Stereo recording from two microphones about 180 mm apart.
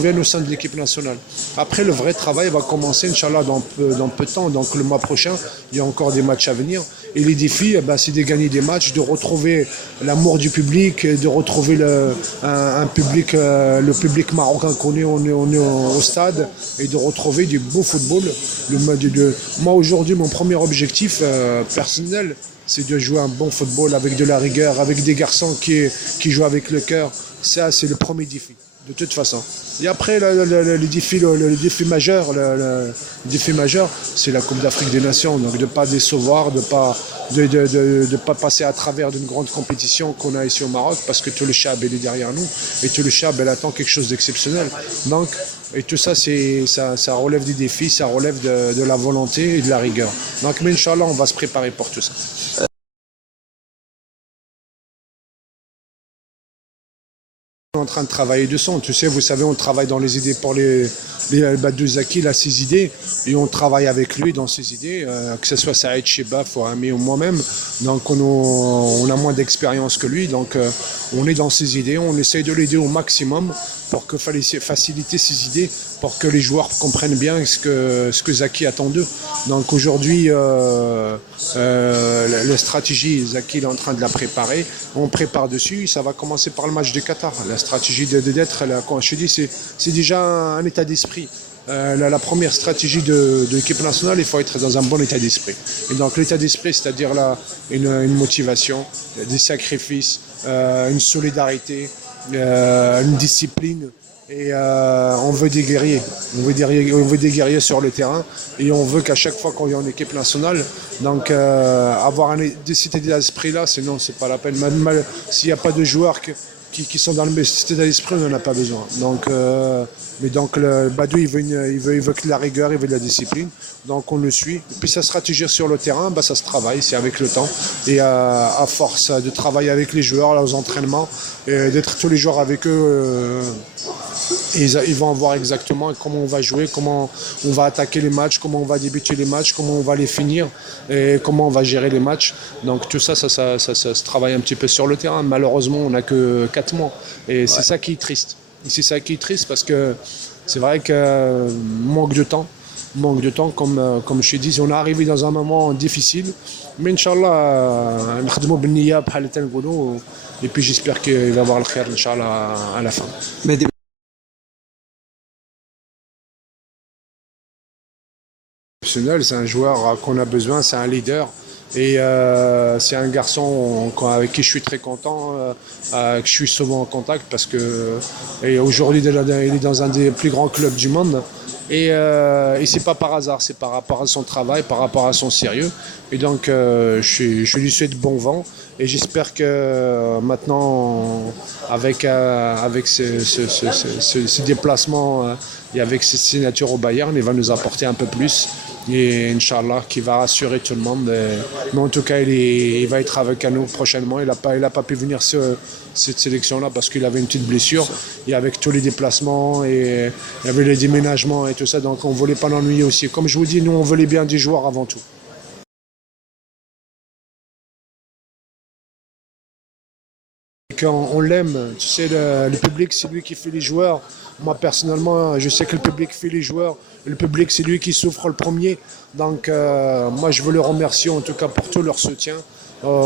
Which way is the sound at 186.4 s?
50° right (ahead or behind).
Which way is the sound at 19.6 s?
50° right (ahead or behind).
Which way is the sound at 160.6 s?
50° right (ahead or behind).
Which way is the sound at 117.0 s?
50° right (ahead or behind).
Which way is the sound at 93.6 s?
50° right (ahead or behind).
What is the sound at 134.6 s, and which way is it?
Speech, 50° right (ahead or behind).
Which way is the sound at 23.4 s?
55° right (ahead or behind).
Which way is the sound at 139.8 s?
50° right (ahead or behind).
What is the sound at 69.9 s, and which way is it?
Speech, 50° right (ahead or behind).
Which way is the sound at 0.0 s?
50° right (ahead or behind).